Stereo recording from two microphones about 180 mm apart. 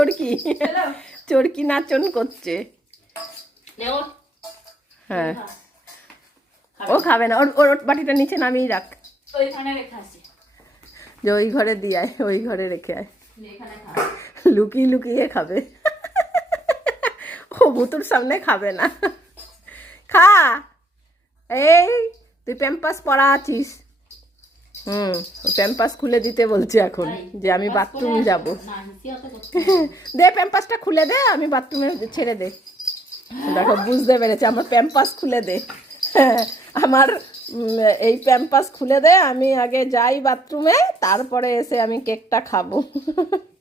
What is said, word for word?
চরকি চরকি নাচন করছে। হ্যাঁ ও খাবে না, ওর ওর বাটিটা নিচে নামিয়ে রাখ, যে ওই ঘরে দিয়ে আয়, ওই ঘরে রেখে আয়, লুকিয়ে লুকিয়ে খাবে। ও ভুতুর সামনে খাবে না, খা। এই তুই প্যাম্পাস পরা আছিস, হুম প্যাম্পাস খুলে দিতে বলছে এখন, যে আমি বাথরুম যাব। দে প্যাম্পাসটা খুলে দে, আমি বাথরুমে ছেড়ে দে। দেখো বুঝতে পেরেছে, আমার প্যাম্পাস খুলে দে, আমার এই প্যাম্পাস খুলে দে, আমি আগে যাই বাথরুমে, তারপরে এসে আমি কেকটা খাবো।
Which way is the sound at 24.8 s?
20° left (ahead or behind).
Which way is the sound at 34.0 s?
20° left (ahead or behind).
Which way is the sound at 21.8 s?
15° left (ahead or behind).